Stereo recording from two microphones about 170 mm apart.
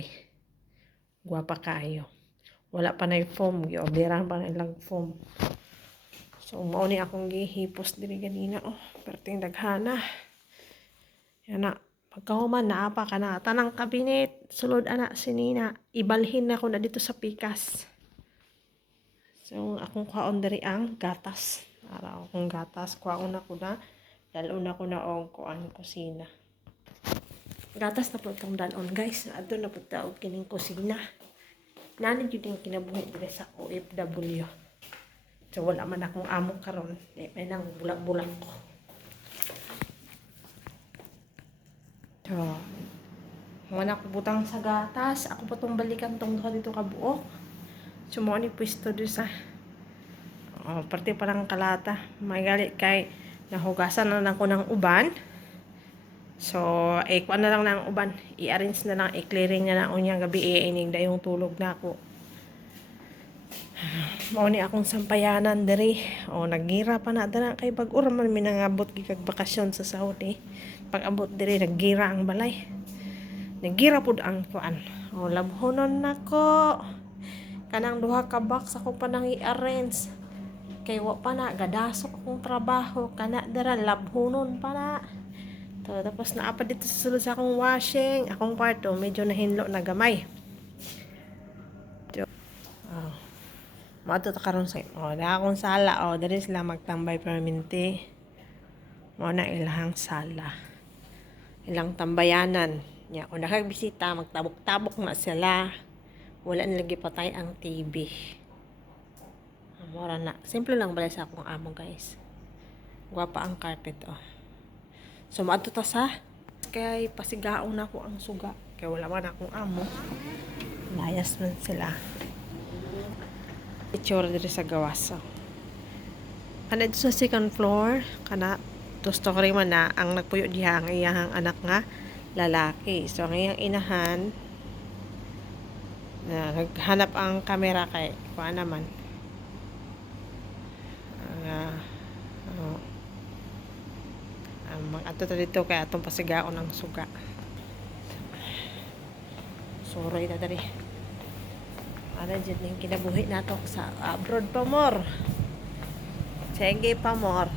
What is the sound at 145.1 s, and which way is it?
A woman's voice, 10° right (ahead or behind).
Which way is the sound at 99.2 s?
10° right (ahead or behind).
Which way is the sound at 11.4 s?
Centre (ahead or behind).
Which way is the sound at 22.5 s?
Centre (ahead or behind).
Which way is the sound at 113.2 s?
10° right (ahead or behind).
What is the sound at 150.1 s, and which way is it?
A woman's voice, 5° right (ahead or behind).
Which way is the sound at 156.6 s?
Centre (ahead or behind).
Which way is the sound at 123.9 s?
15° right (ahead or behind).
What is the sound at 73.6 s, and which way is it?
A woman's voice, 10° right (ahead or behind).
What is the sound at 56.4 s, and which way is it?
A woman's voice, 5° right (ahead or behind).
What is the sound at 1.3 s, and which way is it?
Speech, 20° right (ahead or behind).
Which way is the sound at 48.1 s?
Centre (ahead or behind).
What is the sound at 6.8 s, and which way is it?
Speech, 5° right (ahead or behind).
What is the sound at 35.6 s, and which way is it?
Speech, centre (ahead or behind).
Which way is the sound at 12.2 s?
15° right (ahead or behind).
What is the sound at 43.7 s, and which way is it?
Speech, 5° left (ahead or behind).